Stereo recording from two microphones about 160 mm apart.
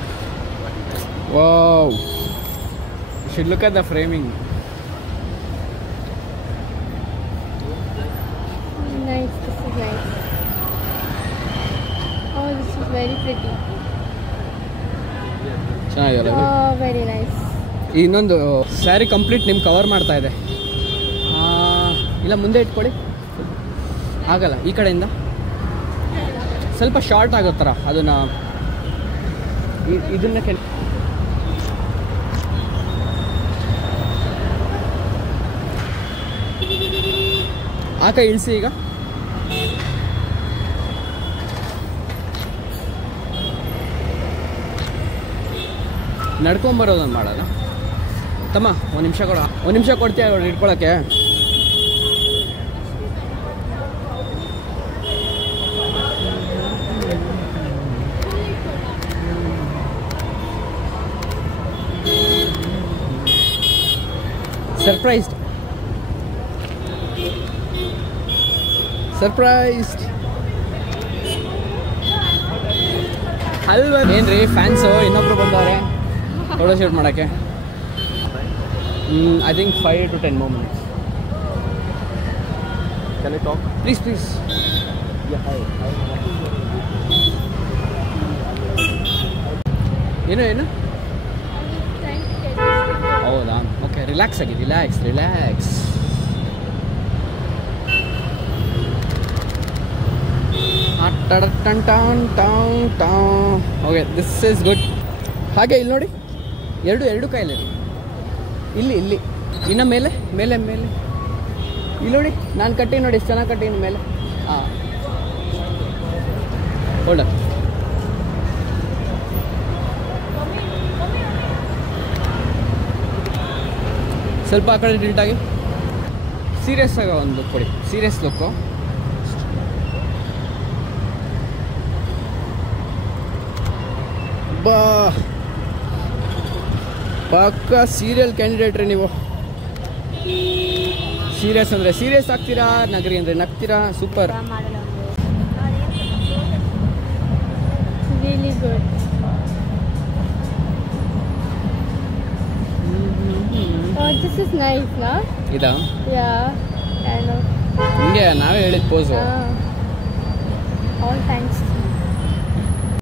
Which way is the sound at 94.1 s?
90° right.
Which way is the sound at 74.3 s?
90° right.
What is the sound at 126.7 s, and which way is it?
Speech, 85° right.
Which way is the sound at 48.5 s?
90° right.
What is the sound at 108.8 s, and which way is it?
Speech, 90° right.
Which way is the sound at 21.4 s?
90° right.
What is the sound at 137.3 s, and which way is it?
Speech, 75° right (ahead or behind).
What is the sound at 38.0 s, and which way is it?
Speech, 90° right.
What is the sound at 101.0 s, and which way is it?
Speech, 75° right (ahead or behind).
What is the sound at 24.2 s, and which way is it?
Speech, 90° right.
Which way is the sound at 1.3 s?
85° right.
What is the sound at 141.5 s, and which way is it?
Speech, 90° right.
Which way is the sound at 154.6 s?
20° right (ahead or behind).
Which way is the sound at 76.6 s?
90° right.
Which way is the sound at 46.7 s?
90° right.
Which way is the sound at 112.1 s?
75° right (ahead or behind).